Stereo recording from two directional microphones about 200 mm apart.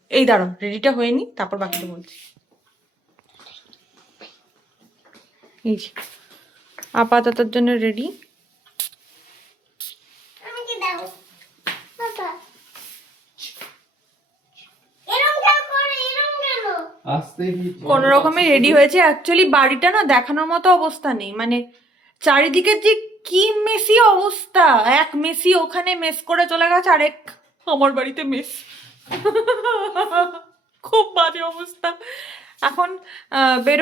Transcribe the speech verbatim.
এই দাঁড়ো, রেডিটা হয়নি, তারপর বাকিটা বলছি। এই যে আপাততর জন্য রেডি। কোন রকমে রেডি হয়েছে। অ্যাকচুয়ালি বাড়িটা না দেখানোর মতো অবস্থা নেই, মানে চারিদিকে যে কি মেসি অবস্থা, এক মেসি ওখানে মেস করে চলে গেছে, আরেক আমার বাড়িতে মেস, খুব বাজে অবস্থা। এখন বেরো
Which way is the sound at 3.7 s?
25° left (ahead or behind).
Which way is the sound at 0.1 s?
Centre (ahead or behind).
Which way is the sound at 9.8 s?
20° left (ahead or behind).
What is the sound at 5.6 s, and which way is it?
Speech, centre (ahead or behind).